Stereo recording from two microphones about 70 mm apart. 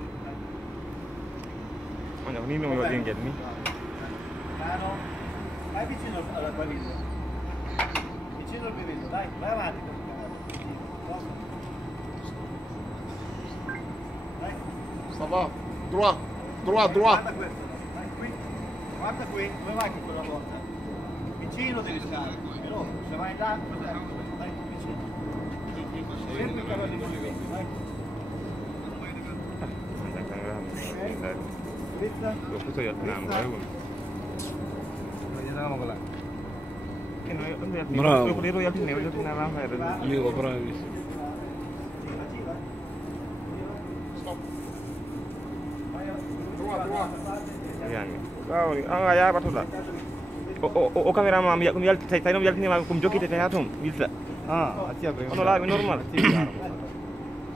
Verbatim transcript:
Voglio venire non lo ringhiermi. Vai vicino alla bavilla. Vicino al bevillo, dai, vai avanti. Dai. Ça va, droit, droit, droit. Guarda questo, dai, qui. Guarda qui, dove vai con quella volta? Vicino devi stare, però se vai là, cos'è? Dai, vicino. Sempre i cavalli vicini, dai. Ok. Questo io tengo, eh. Bravo. Io bravissimo. Ah, ya betul lah. Oh, oh, kamera mah, biar biar saya saya biar sini mah, kum joki teh hatum, bisa. Ah, siap. Ono lah, normal.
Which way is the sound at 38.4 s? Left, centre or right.
Left.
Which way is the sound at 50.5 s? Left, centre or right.
Centre.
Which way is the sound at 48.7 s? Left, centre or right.
Centre.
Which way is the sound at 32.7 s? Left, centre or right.
Centre.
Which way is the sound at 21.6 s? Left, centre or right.
Left.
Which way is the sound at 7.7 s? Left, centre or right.
Centre.